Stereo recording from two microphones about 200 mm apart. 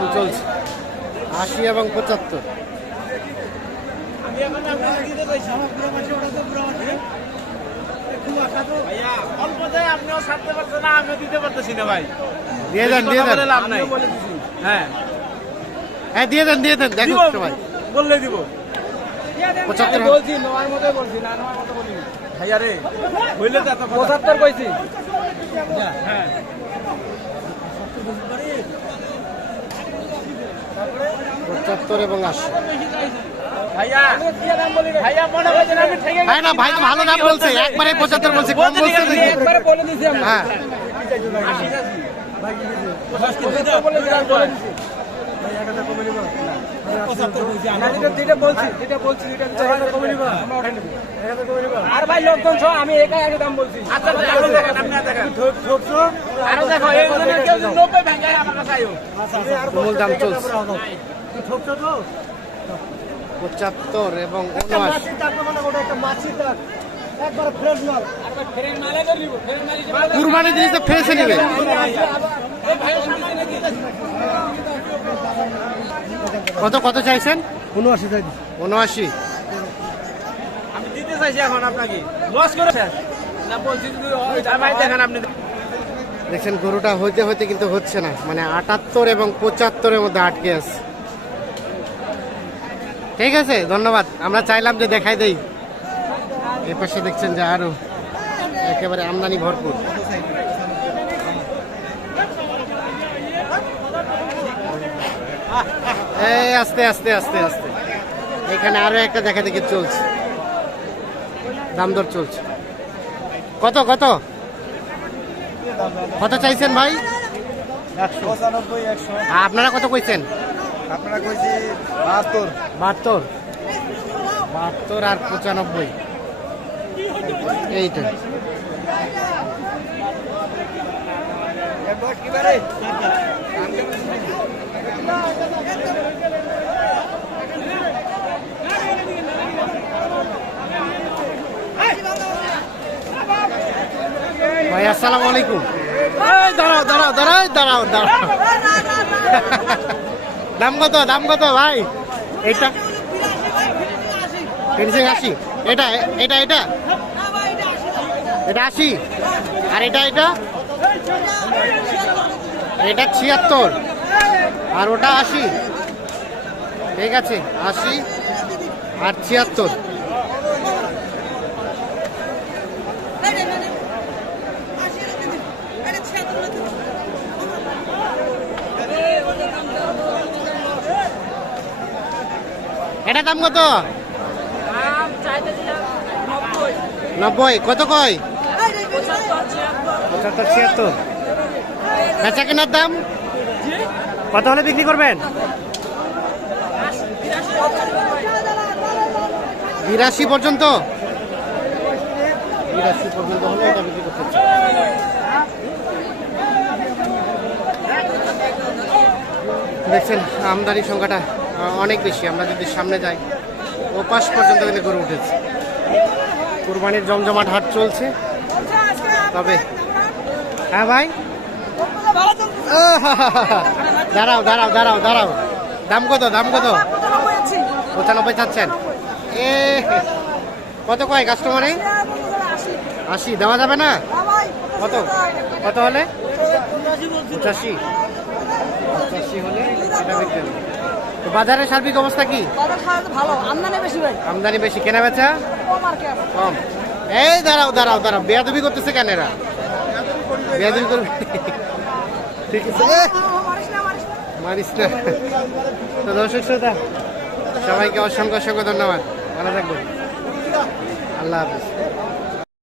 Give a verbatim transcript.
চলছে আশি এবং পঁচাত্তর। আপনিও ছাড়তে পারছেন না, আমিও দিতে পারতেছি না ভাই। দিয়ে দেন দিয়ে দেন, লাভ নাই। হ্যাঁ হ্যাঁ দিয়ে দেন দিয়ে দেন, দেখো ভাই বললে দিব। পঁচাত্তর বলছি, নয় মতো বলছি না, নয় মতো বলি ভাইয়া রে, হইলে তো এত পঁচাত্তর কইছি। হ্যাঁ পঁচাত্তর এবং আশি। ভাইয়া ভাইয়া মনে করছেন আমি ঠেকে গেছি না? ভাই তো ভালো দাম বলছে, একবারে পঁচাত্তর বলছে, কম বলছে নাকি? একবারে বলে দিছি আমি। হ্যাঁ আশি ভাই দশ কেজি বলে দিলাম, বলে দিছি ভাই এক হাজার কমে নিব না। পঁচাত্তর বলছি আমি, যেটা বলছি যেটা বলছি এটা এক হাজার কমে নিব, আমরা উঠাই নেব এক হাজার কমে নিব। আর ভাই লোকজন সহ আমি একাই আগে দাম বলছি। আচ্ছা আপনি দেখেন, আপনি দেখেন ঠকছো আর দেখো এই জন্য কেউ নব্বই ভাঙায় আমার কাছে আইও। আচ্ছা আর মূল দাম চলছে ঠকছো তো পঁচাত্তর এবং উনআশি। কুরবানি জিনিস তো ফ্রেশে নেবে। কত কত চাইছেন? উনআশি চাইছি। উনআশি আমি দিতে চাইছি, এখন আপনাকে লস করেছেন না বলছি। ভাই দেখেন, আপনি দেখছেন গরুটা হইতে হইতে কিন্তু হচ্ছে না, মানে আটাত্তর এবং পঁচাত্তরের মধ্যে আটকে আছে। ঠিক আছে, ধন্যবাদ। আমরা চাইলাম যে দেখাই দেই। এ পাশে দেখছেন যে আরো একেবারে আমদানি ভরপুর। এই আস্তে আস্তে আস্তে আস্তে এখানে আরো একটা দেখা দেখি চলছে, দাম দর চলছে। কত কত কত চাইছেন ভাই? আপনারা কত কইছেন? আপনারা কইছি বাহাত্তর। বাহাত্তর বাহাত্তর আর পঁচানব্বই, এইটা ভাই। আসসালামু আলাইকুম। দাঁড়াও দাঁড়াও দাঁড়াও দাঁড়াও দাঁড়াও। দাম কত দাম কত ভাই? এইটা ফিনিশিং আশি। এটা এটা এটা এটা আশি। আর এটা এটা এটা ছিয়াত্তর আর ওটা আশি। ঠিক আছে, আশি আর ছিয়াত্তর। এটা দাম কত? নব্বই। কত কয়? পঁচাত্তর ছিয়াত্তর। বেচা কেনার দাম কত হলে বিক্রি করবেন? বিরাশি পর্যন্ত। বিরাশি পর্যন্ত হলে এটা বিক্রি করতে চাই। দেখছেন আমদানি সংখ্যাটা অনেক বেশি। আমরা যদি সামনে যাই, ও পাশ পর্যন্ত কিন্তু গরু উঠেছে। কুরবানির জমজমাট হাট চলছে। তবে হ্যাঁ ভাই, দাঁড়াও দাঁড়াও দাঁড়াও দাঁড়াও। দাম কত দাম কত? পঁচানব্বই চাচ্ছেন। এ কত কয় কাস্টমারে? আশি। দেওয়া যাবে না? কত কত হলে? পঁচাশি। পঁচাশি হলে এটা বিক্রি। তো বাজারের সার্বিক অবস্থা কি? ভালো, আমদানি বেশি ভাই। আমদানি বেশি, কেনা বেচা কম। এই দাঁড়াও দাঁড়াও দাঁড়াও, বেয়াদবি করতেছে কেন এরা? বেয়াদবি করবে? ঠিক আছে, মারিস না। তো দর্শক শ্রোতা সবাইকে অসংখ্য অসংখ্য ধন্যবাদ। ভালো থাকবেন। আল্লাহ হাফেজ।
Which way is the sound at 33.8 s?
10° right (ahead or behind).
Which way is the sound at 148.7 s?
5° left (ahead or behind).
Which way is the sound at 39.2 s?
45° left (ahead or behind).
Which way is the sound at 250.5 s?
Centre (ahead or behind).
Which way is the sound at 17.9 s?
15° right (ahead or behind).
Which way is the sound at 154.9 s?
5° right (ahead or behind).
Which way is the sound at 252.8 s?
15° right (ahead or behind).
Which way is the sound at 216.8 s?
10° left (ahead or behind).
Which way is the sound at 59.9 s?
Centre (ahead or behind).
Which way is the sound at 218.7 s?
55° left (ahead or behind).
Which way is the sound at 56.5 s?
5° right (ahead or behind).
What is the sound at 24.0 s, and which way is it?
Speech, 10° left (ahead or behind).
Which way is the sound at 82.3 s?
25° right (ahead or behind).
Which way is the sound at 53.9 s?
10° right (ahead or behind).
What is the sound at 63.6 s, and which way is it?
Speech, centre (ahead or behind).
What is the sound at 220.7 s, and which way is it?
Speech, 10° left (ahead or behind).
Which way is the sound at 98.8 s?
5° right (ahead or behind).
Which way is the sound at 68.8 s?
25° left (ahead or behind).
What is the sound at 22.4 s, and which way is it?
Speech, 15° right (ahead or behind).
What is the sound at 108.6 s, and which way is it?
Speech, 5° right (ahead or behind).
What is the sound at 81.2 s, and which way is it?
Speech, 5° right (ahead or behind).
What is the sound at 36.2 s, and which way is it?
A man's voice, centre (ahead or behind).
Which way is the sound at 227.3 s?
10° left (ahead or behind).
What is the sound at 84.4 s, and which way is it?
Speech, 10° right (ahead or behind).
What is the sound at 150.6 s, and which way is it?
Speech, centre (ahead or behind).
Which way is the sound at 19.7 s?
Centre (ahead or behind).